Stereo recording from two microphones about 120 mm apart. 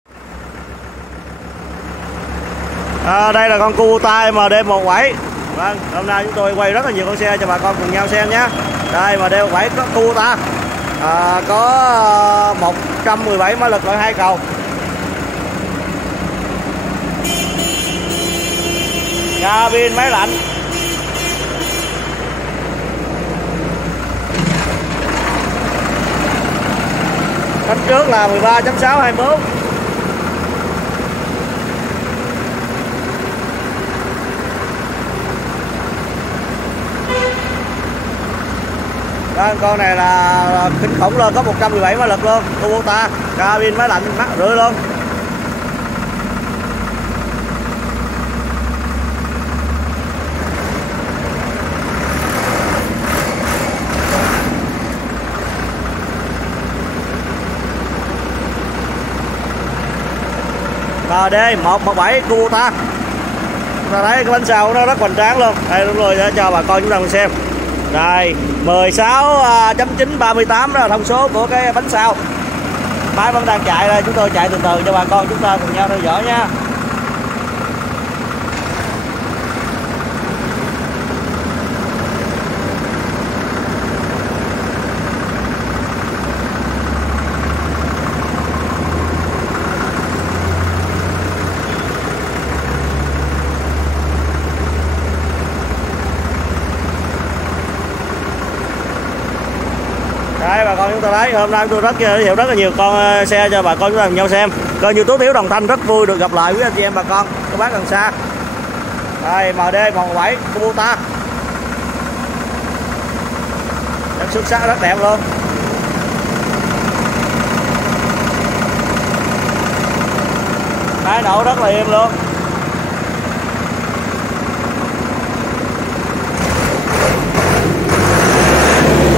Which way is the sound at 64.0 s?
20° right (ahead or behind).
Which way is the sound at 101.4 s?
20° right (ahead or behind).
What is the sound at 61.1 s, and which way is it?
Vehicle, 20° right (ahead or behind).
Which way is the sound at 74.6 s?
Centre (ahead or behind).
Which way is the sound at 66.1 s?
10° right (ahead or behind).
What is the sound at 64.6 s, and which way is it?
Speech, 25° right (ahead or behind).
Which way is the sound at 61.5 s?
25° right (ahead or behind).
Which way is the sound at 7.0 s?
20° right (ahead or behind).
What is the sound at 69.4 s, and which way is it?
Speech, 5° right (ahead or behind).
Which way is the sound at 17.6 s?
25° left (ahead or behind).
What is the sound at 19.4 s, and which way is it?
Speech, 5° right (ahead or behind).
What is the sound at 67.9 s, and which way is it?
Speech, 20° right (ahead or behind).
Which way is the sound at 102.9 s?
5° right (ahead or behind).